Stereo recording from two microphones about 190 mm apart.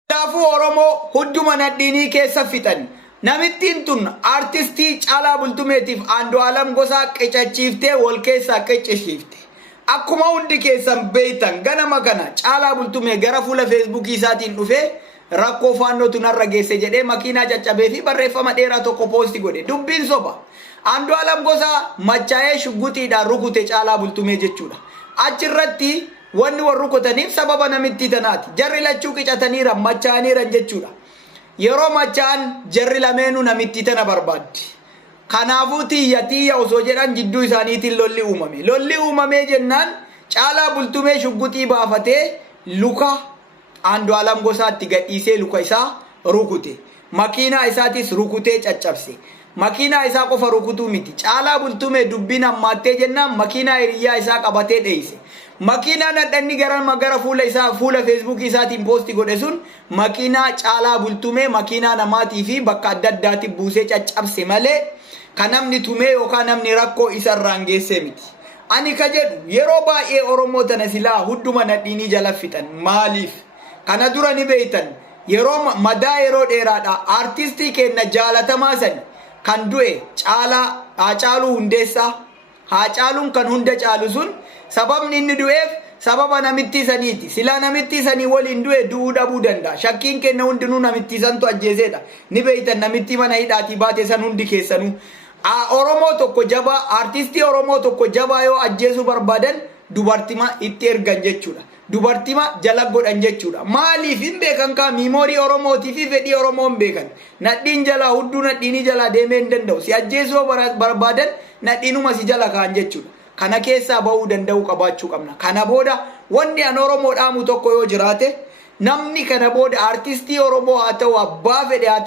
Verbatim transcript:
Dafu Oromo Hudumana Dini Kesa Fitan. Namitintun artisti Chala Bultumetif and Alam Gosa Kecha Chiefte, Wolkesa Kecha Chiefte. Akuma hundi keessan beeytan ganama kana Chala Bultume gara fuula Facebook isaatiin dhufe rakkoo faannoo tunarra geesse jedhee makiinaa caccabee fi barreeffama dheeraa tokko poosti godhe dubbiin soba Andu'aalam Gosaa machaa'ee shugguxiidhaan rukute Chala Bultume jechuudha achirratti wanni warra rukutaniif sababa namitti tanaati jarri lachuu qicataniira machaa'aniira jechuudha yeroo machaa'an jarri lameenuu namitti tana barbaaddi Kanaafuu tiyyatiyya osoo jedhan jidduu isaaniitiin lolli uumame. Lolli uumame jennaan Chala Bultume shugguxii baafatee luka Andu'aalam Gosaatti gadhiisee luka isaa rukute. Makiinaa isaatis rukutee caccabse. Makiinaa isaa qofa rukutuu miti. Chala Bultume dubbiin hammaattee jennaan makiinaa hiriyaa isaa qabatee dheeyse. Makiinaa nadhanni gara magara fuula isaa fuula Facebook isaatiin poosti godhe sun makiinaa Chala Bultume makiinaa namaatii fi bakka adda addaatti buusee caccabse malee kanamni tume yookaan namni rakkoo isarraan geesse miti. Ani ka jedhu yeroo baay'ee Oromoo tana silaa hudduma nadhiinii jala fitan maaliif kana dura ni beeytan yeroo madaa yeroo dheeraadha artistii kenna jaalatamaa san kan du'e Caalaa Haacaaluu Hundeessaa Haacaaluun kan hunda caalu sun sababni inni du'eef sababa namitti saniiti sila namitti sanii waliin du'e du'uu dhabuu danda'a shakkiin kenna hundinuu namitti santu ajjeeseedha ni beeytan namitti mana hidhaatii baate san hundi keessanuu Oromoo tokko jaba artistii Oromoo tokko jaba yoo ajjeesu barbaadan dubartima itti ergan jechuudha dubartima jala godhan jechuudha maaliif hin beekan ka memory Oromootii fi fedhii Oromoon beekan nadhiin jala hudduu nadhiini jala deemee hin danda'u si ajjeesuu barbaadan nadhiinuma si jala kaan jechuudha kana keessaa ba'uu danda'u qabaachuu qabna kana booda wanni an Oromoo dhaamu tokko yoo jiraate namni kana booda artistii Oromoo haa ta'u abbaa fedhe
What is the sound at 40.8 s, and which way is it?
A man's voice, 5° right (ahead or behind).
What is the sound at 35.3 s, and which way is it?
A woman's voice, 5° right (ahead or behind).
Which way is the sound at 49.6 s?
5° right (ahead or behind).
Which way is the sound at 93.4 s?
10° right (ahead or behind).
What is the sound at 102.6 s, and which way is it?
A man's voice, 5° right (ahead or behind).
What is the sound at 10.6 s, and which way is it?
Speech, 10° right (ahead or behind).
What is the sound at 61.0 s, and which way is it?
Speech, 5° right (ahead or behind).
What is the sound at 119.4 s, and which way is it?
A man's voice, 5° right (ahead or behind).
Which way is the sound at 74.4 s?
10° right (ahead or behind).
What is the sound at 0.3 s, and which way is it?
Speech, 10° right (ahead or behind).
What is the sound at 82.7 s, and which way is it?
A man's voice, 5° right (ahead or behind).